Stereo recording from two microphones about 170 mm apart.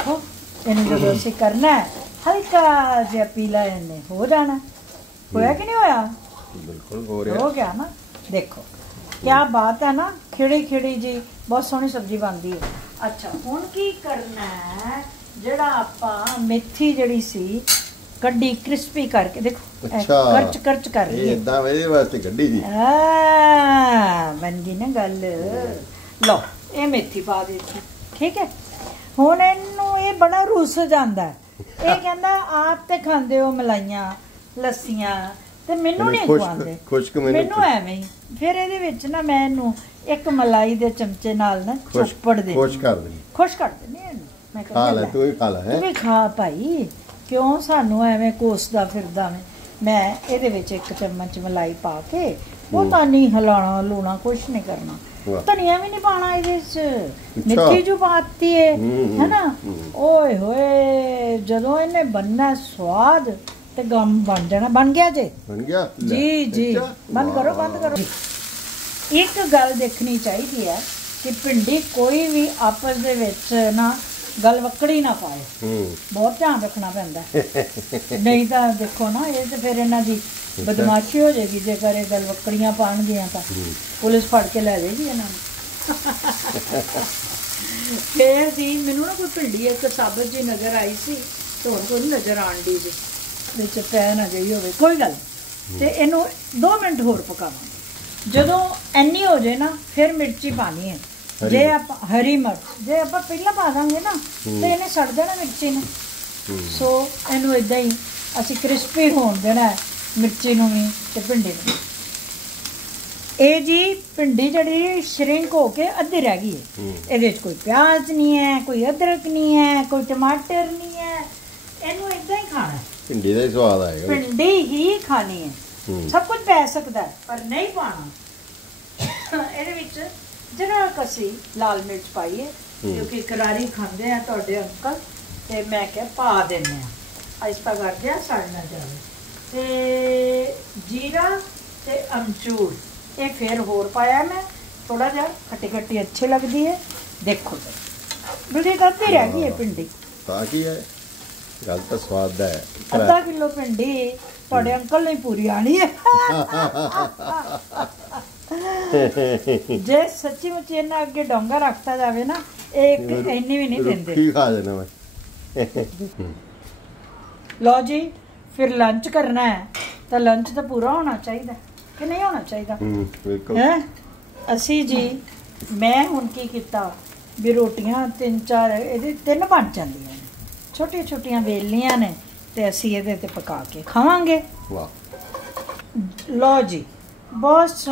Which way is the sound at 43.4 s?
5° right (ahead or behind).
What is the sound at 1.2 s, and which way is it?
Speech, 20° right (ahead or behind).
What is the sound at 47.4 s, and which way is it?
Speech, 20° right (ahead or behind).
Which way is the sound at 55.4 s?
20° right (ahead or behind).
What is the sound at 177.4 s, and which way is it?
Speech, 15° right (ahead or behind).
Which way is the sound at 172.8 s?
15° left (ahead or behind).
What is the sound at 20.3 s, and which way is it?
Speech, 5° right (ahead or behind).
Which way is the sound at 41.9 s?
15° left (ahead or behind).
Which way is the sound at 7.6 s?
20° right (ahead or behind).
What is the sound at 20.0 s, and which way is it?
Speech, 20° left (ahead or behind).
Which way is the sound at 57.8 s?
20° right (ahead or behind).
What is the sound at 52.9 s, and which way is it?
Speech, 25° right (ahead or behind).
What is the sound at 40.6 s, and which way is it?
A woman's voice, 5° right (ahead or behind).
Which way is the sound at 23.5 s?
5° right (ahead or behind).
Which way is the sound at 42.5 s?
15° left (ahead or behind).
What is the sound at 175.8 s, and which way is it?
Speech, centre (ahead or behind).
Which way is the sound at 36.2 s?
20° left (ahead or behind).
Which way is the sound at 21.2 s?
25° left (ahead or behind).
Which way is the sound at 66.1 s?
15° right (ahead or behind).